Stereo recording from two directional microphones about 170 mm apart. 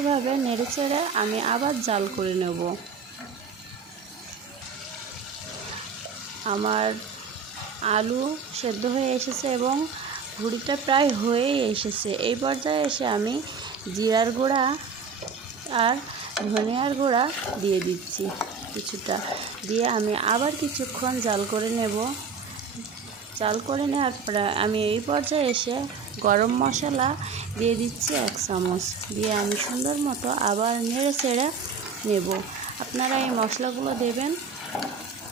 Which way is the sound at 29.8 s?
40° right (ahead or behind).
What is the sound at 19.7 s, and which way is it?
Speech, 35° right (ahead or behind).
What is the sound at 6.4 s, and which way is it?
Speech, 35° right (ahead or behind).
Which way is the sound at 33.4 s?
40° right (ahead or behind).